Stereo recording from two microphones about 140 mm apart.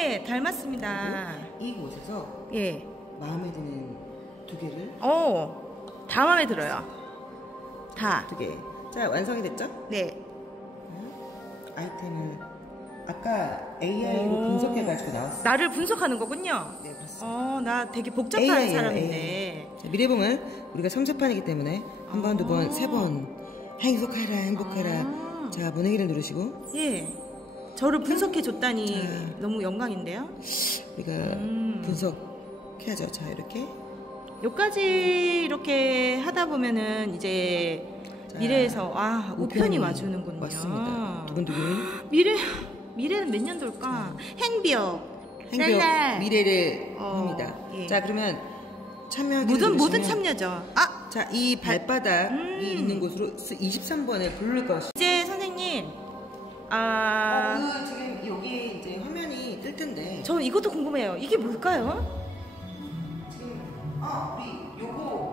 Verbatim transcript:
네, 닮았습니다. 이곳에서 예. 마음에 드는 두 개를 오, 다 마음에 들어요. 다. 두 개. 자, 완성이 됐죠? 네. 아이템을 아까 에이아이로 분석해가지고 나왔어요. 나를 분석하는 거군요? 네, 그렇습니다. 어, 나 되게 복잡한 에이아이예요, 사람인데. 에이아이. 자, 미래봉은 우리가 삼차판이기 때문에 한 번, 두 번, 세 번 행복하라, 행복하라. 아 자, 모내기를 누르시고. 예. 저를 분석해줬다니 자, 너무 영광인데요? 우리가 음. 분석해야죠. 자, 이렇게. 여기까지 이렇게 하다 보면은 이제 자, 미래에서 아 우편이 와주는군요. 맞습니다. 두근두근. 미래 미래는 몇 년도일까? 행비역. 행비역 미래를 어, 합니다. 예. 자, 그러면 참여하기 모든 모든 참여죠. 아, 자, 이 발바닥이 음. 있는 곳으로 이십삼 번을 부를 것이. 이제 선생님, 아 어, 지금 여기 이제 화면이 뜰 텐데. 저 이것도 궁금해요. 이게 뭘까요? 지금 아 우리 요거.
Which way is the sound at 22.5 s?
90° left.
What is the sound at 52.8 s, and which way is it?
A man's voice, 90° left.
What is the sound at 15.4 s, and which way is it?
A woman's voice, 10° left (ahead or behind).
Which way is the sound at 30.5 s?
90° left.